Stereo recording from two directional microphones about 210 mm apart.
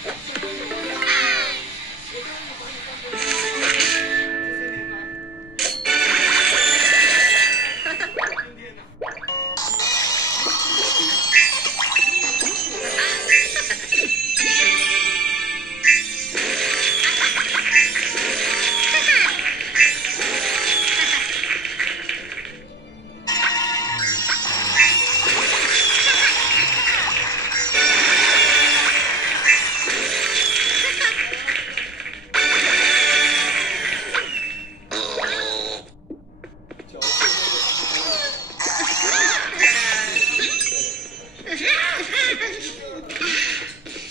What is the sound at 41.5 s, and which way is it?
Chuckle, centre (ahead or behind).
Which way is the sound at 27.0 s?
15° left (ahead or behind).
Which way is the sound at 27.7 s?
Centre (ahead or behind).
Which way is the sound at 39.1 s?
5° left (ahead or behind).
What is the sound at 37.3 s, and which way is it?
Music, 15° left (ahead or behind).